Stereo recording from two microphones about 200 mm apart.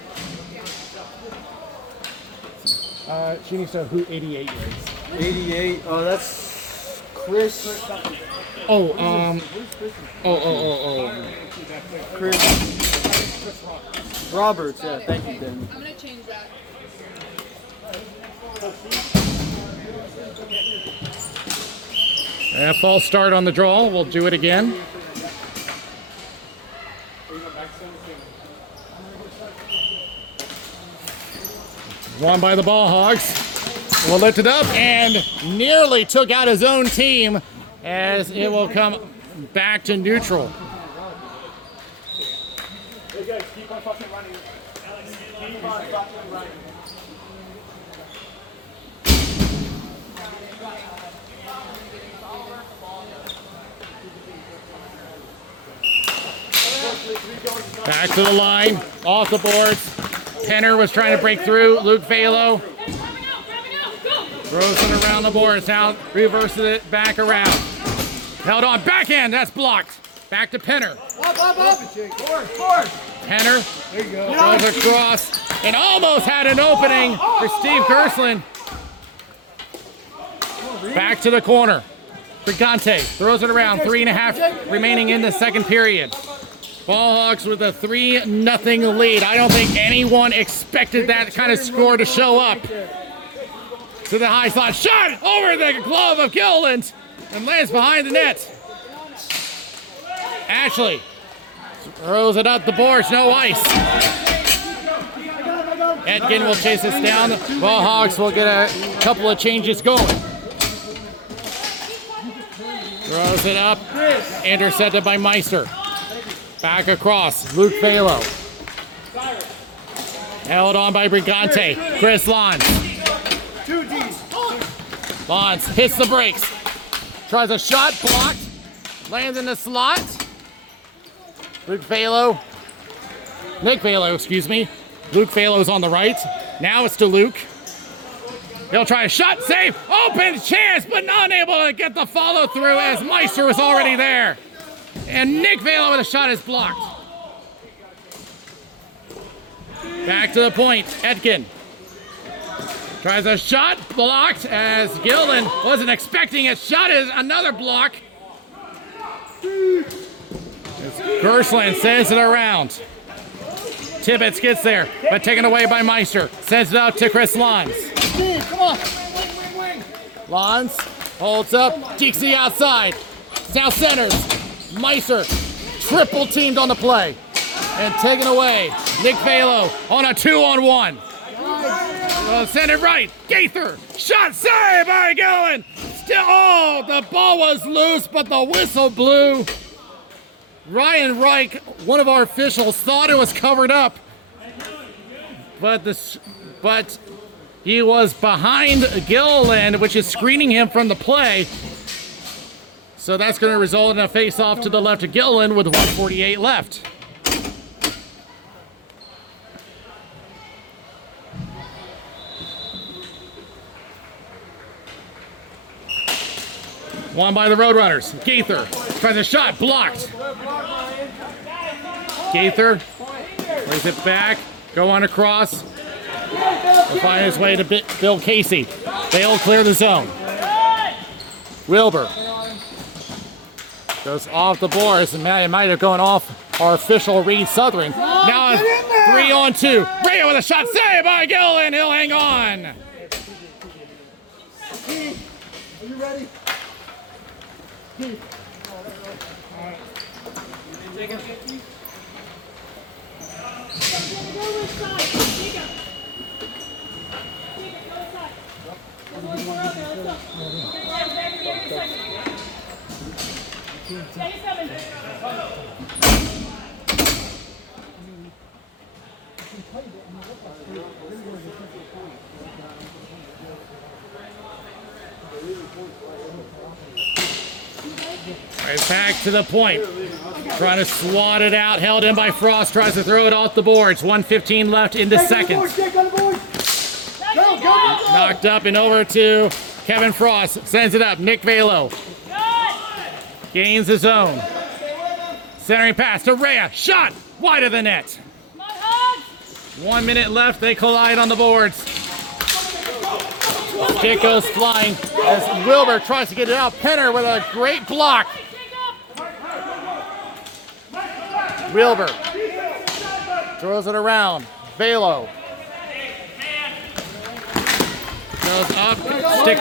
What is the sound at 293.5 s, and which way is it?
Speech, 60° right (ahead or behind).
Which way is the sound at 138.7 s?
55° right (ahead or behind).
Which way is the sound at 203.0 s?
60° right (ahead or behind).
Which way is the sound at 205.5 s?
60° right (ahead or behind).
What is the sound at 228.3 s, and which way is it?
Speech, 35° right (ahead or behind).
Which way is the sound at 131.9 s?
Centre (ahead or behind).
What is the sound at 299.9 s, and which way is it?
Speech, 60° right (ahead or behind).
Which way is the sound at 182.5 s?
55° right (ahead or behind).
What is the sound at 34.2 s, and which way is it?
Speech, 50° left (ahead or behind).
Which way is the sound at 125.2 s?
30° right (ahead or behind).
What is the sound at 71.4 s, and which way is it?
Speech, 45° left (ahead or behind).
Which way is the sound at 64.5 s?
60° right (ahead or behind).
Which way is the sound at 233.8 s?
15° right (ahead or behind).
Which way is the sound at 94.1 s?
50° right (ahead or behind).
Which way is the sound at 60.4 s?
60° right (ahead or behind).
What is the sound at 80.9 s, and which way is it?
Speech, 50° right (ahead or behind).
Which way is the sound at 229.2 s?
50° right (ahead or behind).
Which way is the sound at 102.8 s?
55° right (ahead or behind).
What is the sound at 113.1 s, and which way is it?
Speech, 35° right (ahead or behind).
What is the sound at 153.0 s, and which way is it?
Speech, 60° right (ahead or behind).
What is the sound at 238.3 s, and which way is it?
Speech, 50° right (ahead or behind).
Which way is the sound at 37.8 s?
5° right (ahead or behind).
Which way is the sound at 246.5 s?
30° left (ahead or behind).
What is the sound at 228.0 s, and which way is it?
Speech, 30° right (ahead or behind).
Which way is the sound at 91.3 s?
55° right (ahead or behind).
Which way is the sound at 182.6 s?
60° right (ahead or behind).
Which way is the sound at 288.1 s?
55° right (ahead or behind).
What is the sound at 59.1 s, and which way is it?
Speech, 30° right (ahead or behind).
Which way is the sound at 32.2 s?
50° right (ahead or behind).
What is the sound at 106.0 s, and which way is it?
Speech, 40° right (ahead or behind).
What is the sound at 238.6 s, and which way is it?
Children playing, 70° left (ahead or behind).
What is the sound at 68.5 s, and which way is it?
Speech, 60° right (ahead or behind).